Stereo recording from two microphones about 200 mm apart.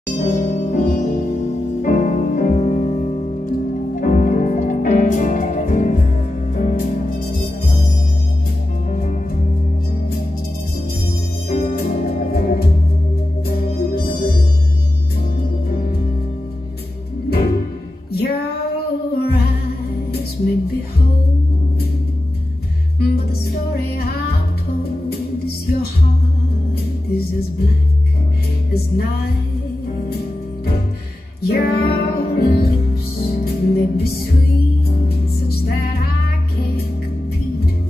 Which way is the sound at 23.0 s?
50° left (ahead or behind).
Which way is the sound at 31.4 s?
50° left (ahead or behind).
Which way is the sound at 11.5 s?
45° left (ahead or behind).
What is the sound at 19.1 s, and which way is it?
Music, 50° left (ahead or behind).